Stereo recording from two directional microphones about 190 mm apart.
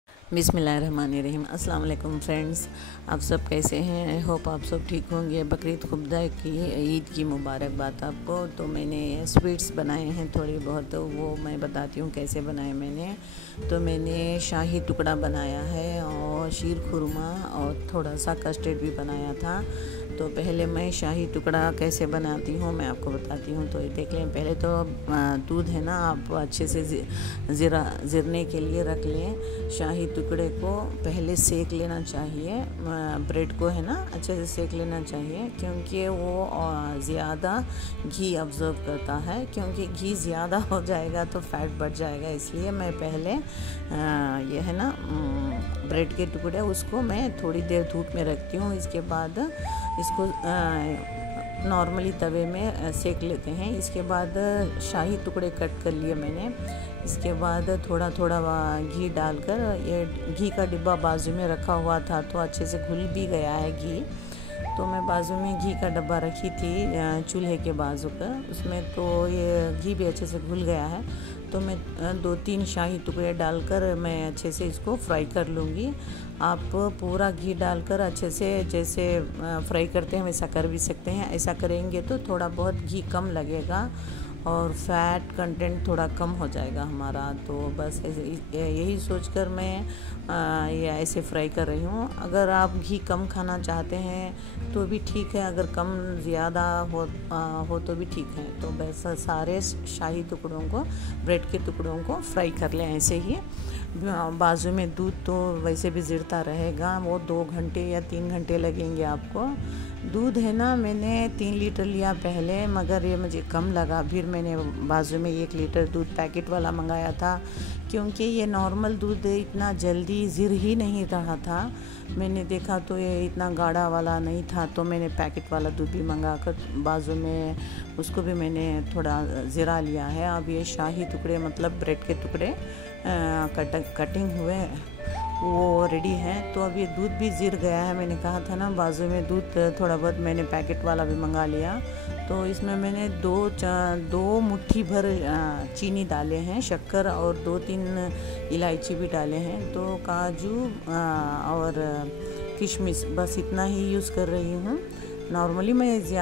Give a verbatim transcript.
बिस्मिल्लाहिर्रहमानिर्रहीम। अस्सलाम वालेकुम फ्रेंड्स, आप सब कैसे हैं? आई होप आप सब ठीक होंगे। बकरीद खुदा की ईद की मुबारकबाद आपको। तो मैंने स्वीट्स बनाए हैं थोड़ी बहुत, तो वो मैं बताती हूँ कैसे बनाए मैंने। तो मैंने शाही टुकड़ा बनाया है और शीर खुरमा और थोड़ा सा कस्टर्ड भी बनाया था। तो पहले मैं शाही टुकड़ा कैसे बनाती हूँ मैं आपको बताती हूँ। तो ये देख लें, पहले तो दूध है ना, आप अच्छे से ज़ीरा ज़िरने के लिए रख लें। शाही टुकड़े को पहले सेक लेना चाहिए, ब्रेड को है ना अच्छे से सेक लेना चाहिए, क्योंकि वो ज़्यादा घी ऑब्ज़र्व करता है। क्योंकि घी ज़्यादा हो जाएगा तो फैट बढ़ जाएगा, इसलिए मैं पहले ये है ना ब्रेड के टुकड़े उसको मैं थोड़ी देर धूप में रखती हूँ। इसके बाद इसको नॉर्मली तवे में सेक लेते हैं। इसके बाद शाही टुकड़े कट कर लिए मैंने। इसके बाद थोड़ा थोड़ा घी डालकर, ये घी का डिब्बा बाजू में रखा हुआ था तो अच्छे से घुल भी गया है घी। तो मैं बाजू में घी का डब्बा रखी थी चूल्हे के बाजू पर, उसमें तो ये घी भी अच्छे से घुल गया है। तो मैं दो तीन शाही टुकड़े डालकर मैं अच्छे से इसको फ्राई कर लूँगी। आप पूरा घी डालकर अच्छे से जैसे फ्राई करते हैं वैसा कर भी सकते हैं। ऐसा करेंगे तो थोड़ा बहुत घी कम लगेगा और फैट कंटेंट थोड़ा कम हो जाएगा हमारा। तो बस यही सोचकर मैं ये ऐसे फ्राई कर रही हूँ। अगर आप घी कम खाना चाहते हैं तो भी ठीक है, अगर कम ज़्यादा हो आ, हो तो भी ठीक है। तो बस सारे शाही टुकड़ों को, ब्रेड के टुकड़ों को फ्राई कर लें ऐसे ही। बाजू में दूध तो वैसे भी ज़िरता रहेगा, वो दो घंटे या तीन घंटे लगेंगे आपको। दूध है ना मैंने तीन लीटर लिया पहले, मगर ये मुझे कम लगा। फिर मैंने बाजू में एक लीटर दूध पैकेट वाला मंगाया था, क्योंकि ये नॉर्मल दूध इतना जल्दी ज़िर ही नहीं रहा था। मैंने देखा तो ये इतना गाढ़ा वाला नहीं था, तो मैंने पैकेट वाला दूध भी मंगा कर बाजू में उसको भी मैंने थोड़ा ज़िरा लिया है। अब ये शाही टुकड़े मतलब ब्रेड के टुकड़े कट कटिंग हुए वो रेडी है। तो अब ये दूध भी ज़िर गया है। मैंने कहा था ना बाजू में दूध थोड़ा बहुत मैंने पैकेट वाला भी मंगा लिया। तो इसमें मैंने दो दो मुट्ठी भर चीनी डाले हैं, शक्कर, और दो तीन इलायची भी डाले हैं। तो काजू और किशमिश बस इतना ही यूज़ कर रही हूँ। नॉर्मली मैं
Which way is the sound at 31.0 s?
40° left (ahead or behind).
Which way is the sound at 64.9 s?
30° left (ahead or behind).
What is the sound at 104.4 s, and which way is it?
Speech, 35° left (ahead or behind).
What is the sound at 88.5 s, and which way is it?
Speech, 30° left (ahead or behind).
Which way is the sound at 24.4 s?
40° left (ahead or behind).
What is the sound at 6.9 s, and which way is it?
Speech, 45° left (ahead or behind).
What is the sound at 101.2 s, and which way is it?
Speech, 30° left (ahead or behind).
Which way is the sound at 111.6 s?
35° left (ahead or behind).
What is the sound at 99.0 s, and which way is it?
Speech, 30° left (ahead or behind).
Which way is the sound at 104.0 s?
25° left (ahead or behind).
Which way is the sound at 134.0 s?
35° left (ahead or behind).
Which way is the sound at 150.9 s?
30° left (ahead or behind).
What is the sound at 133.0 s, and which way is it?
Speech, 35° left (ahead or behind).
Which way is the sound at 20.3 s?
40° left (ahead or behind).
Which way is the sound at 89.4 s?
30° left (ahead or behind).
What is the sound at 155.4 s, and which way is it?
Music, 30° left (ahead or behind).